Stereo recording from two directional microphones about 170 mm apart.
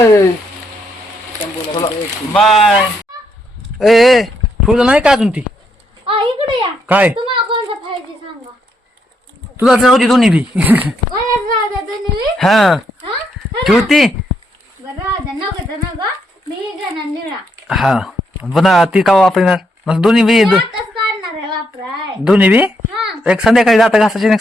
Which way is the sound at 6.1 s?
30° right (ahead or behind).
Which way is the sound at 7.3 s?
30° right (ahead or behind).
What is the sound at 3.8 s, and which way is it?
Speech, centre (ahead or behind).